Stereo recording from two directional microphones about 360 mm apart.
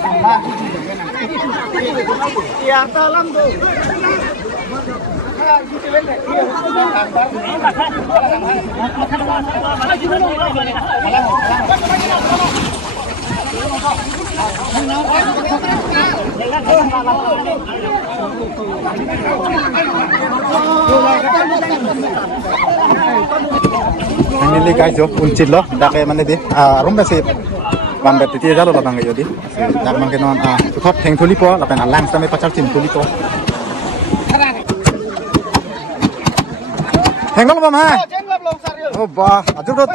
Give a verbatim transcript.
Iya, salam tuh. Ini guys yo, uncit loh, dah kayak mana dia? Ah, rumah sih. Bamber titi jalo la bangga yodi dak mangke non a thot theng thuli po la pen alang same pachal chim thuli po hengol ba ma oh ba aju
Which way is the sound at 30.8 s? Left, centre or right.
Centre.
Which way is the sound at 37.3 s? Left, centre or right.
Centre.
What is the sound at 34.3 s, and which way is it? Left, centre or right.
Chop, left.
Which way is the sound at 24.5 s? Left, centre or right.
Centre.